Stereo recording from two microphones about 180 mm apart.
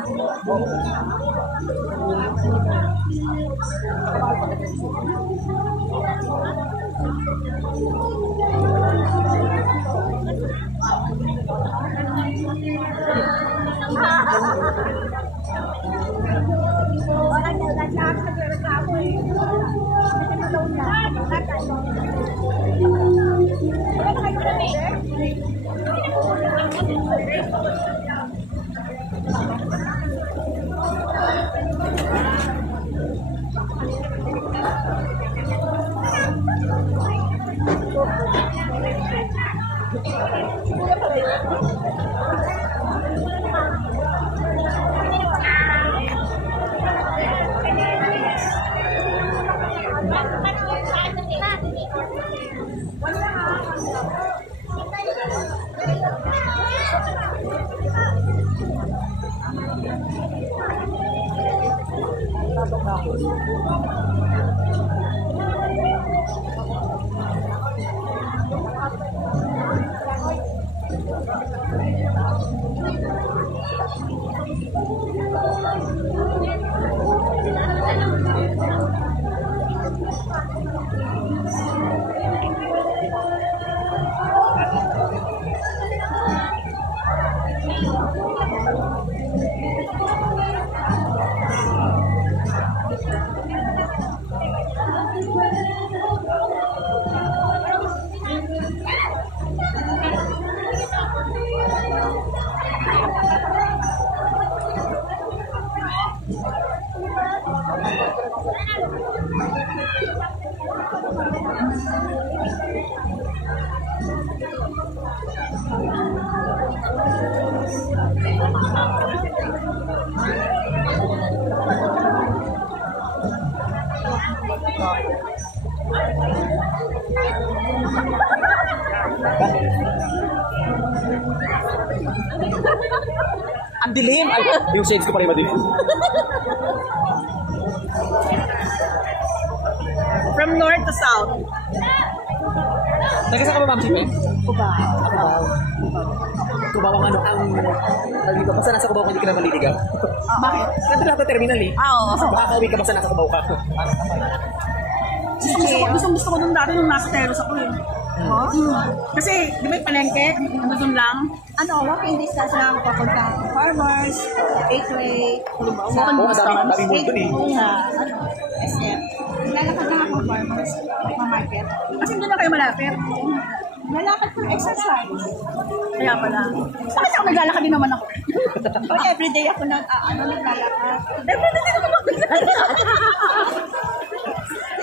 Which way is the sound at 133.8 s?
20° left (ahead or behind).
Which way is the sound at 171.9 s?
5° left (ahead or behind).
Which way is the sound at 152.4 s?
50° left (ahead or behind).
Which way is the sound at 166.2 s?
55° left (ahead or behind).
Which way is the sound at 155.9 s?
10° left (ahead or behind).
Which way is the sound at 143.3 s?
30° left (ahead or behind).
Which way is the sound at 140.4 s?
5° left (ahead or behind).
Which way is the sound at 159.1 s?
15° left (ahead or behind).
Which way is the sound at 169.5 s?
30° right (ahead or behind).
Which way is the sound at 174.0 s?
30° right (ahead or behind).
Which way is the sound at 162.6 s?
25° right (ahead or behind).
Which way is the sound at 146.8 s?
50° left (ahead or behind).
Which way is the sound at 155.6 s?
15° right (ahead or behind).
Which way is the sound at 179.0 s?
35° right (ahead or behind).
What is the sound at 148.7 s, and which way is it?
Speech, 50° left (ahead or behind).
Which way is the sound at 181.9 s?
10° left (ahead or behind).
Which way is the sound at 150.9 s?
50° left (ahead or behind).